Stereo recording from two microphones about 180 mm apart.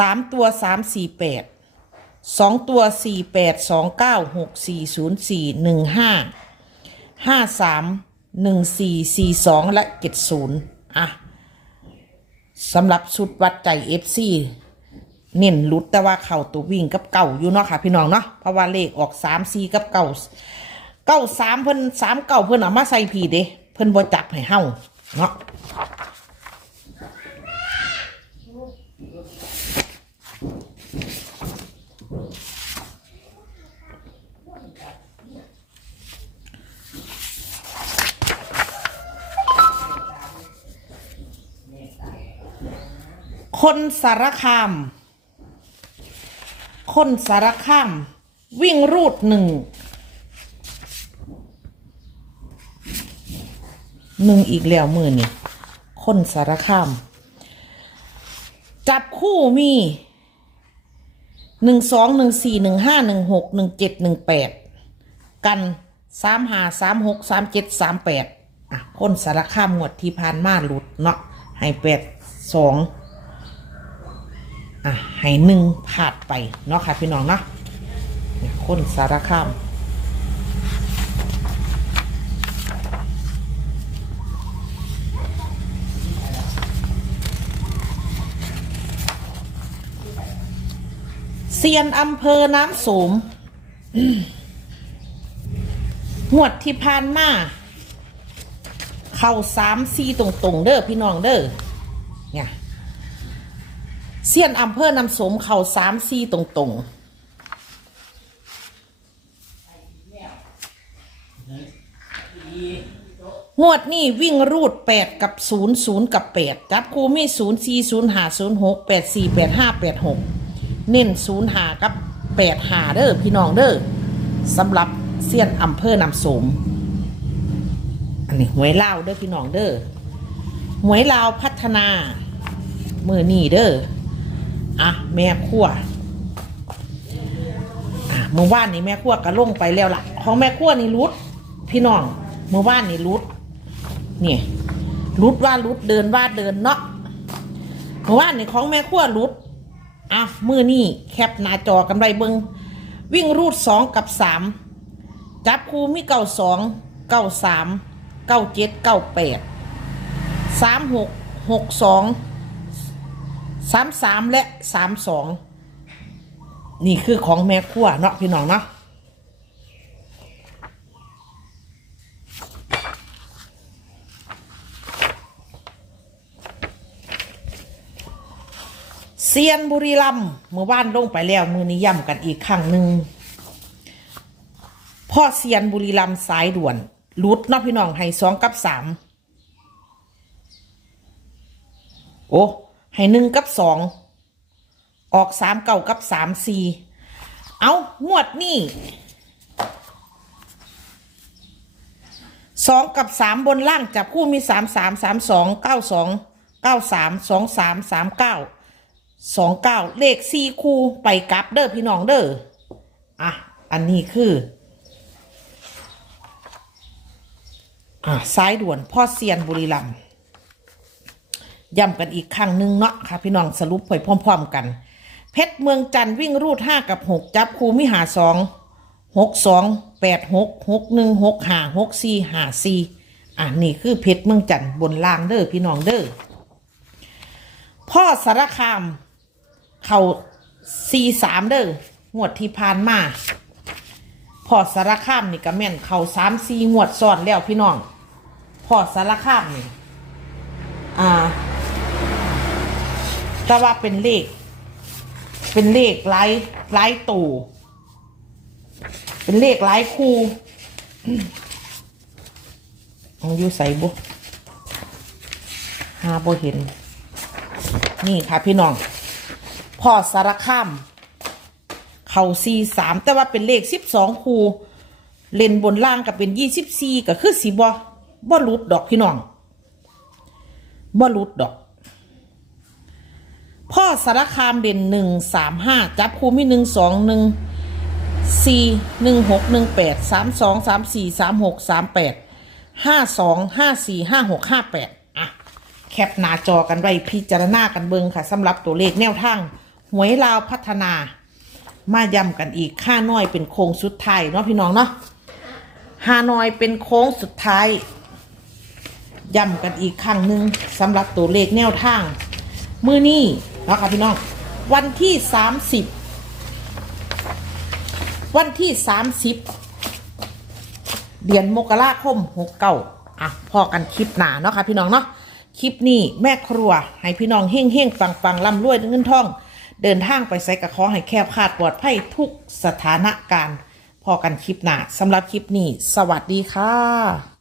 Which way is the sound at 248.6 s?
40° right (ahead or behind).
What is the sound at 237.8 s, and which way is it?
A woman's voice, 40° right (ahead or behind).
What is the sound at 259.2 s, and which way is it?
A woman's voice, 45° right (ahead or behind).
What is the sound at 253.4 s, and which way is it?
A woman's voice, 45° right (ahead or behind).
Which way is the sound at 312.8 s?
35° right (ahead or behind).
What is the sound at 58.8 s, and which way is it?
A woman's voice, 30° right (ahead or behind).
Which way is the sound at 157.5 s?
35° right (ahead or behind).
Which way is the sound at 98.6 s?
40° right (ahead or behind).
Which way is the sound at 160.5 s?
35° right (ahead or behind).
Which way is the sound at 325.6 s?
40° right (ahead or behind).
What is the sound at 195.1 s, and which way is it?
A woman's voice, 40° right (ahead or behind).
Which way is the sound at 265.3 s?
65° right (ahead or behind).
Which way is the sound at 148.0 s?
30° right (ahead or behind).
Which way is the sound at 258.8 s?
65° right (ahead or behind).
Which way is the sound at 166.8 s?
30° right (ahead or behind).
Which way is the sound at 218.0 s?
40° right (ahead or behind).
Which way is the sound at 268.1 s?
40° right (ahead or behind).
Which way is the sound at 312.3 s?
50° right (ahead or behind).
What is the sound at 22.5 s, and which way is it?
A woman's voice, 35° right (ahead or behind).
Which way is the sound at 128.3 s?
35° right (ahead or behind).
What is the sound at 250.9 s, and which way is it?
A woman's voice, 45° right (ahead or behind).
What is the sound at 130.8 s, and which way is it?
A woman's voice, 35° right (ahead or behind).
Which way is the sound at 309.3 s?
35° right (ahead or behind).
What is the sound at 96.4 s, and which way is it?
A woman's voice, 40° right (ahead or behind).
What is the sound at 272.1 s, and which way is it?
A woman's voice, 35° right (ahead or behind).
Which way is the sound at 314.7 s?
35° right (ahead or behind).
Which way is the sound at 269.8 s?
25° right (ahead or behind).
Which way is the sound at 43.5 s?
45° right (ahead or behind).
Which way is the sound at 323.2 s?
Centre (ahead or behind).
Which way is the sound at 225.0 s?
40° right (ahead or behind).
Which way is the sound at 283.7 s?
35° right (ahead or behind).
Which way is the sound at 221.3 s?
40° right (ahead or behind).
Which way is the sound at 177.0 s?
50° right (ahead or behind).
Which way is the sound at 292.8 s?
30° right (ahead or behind).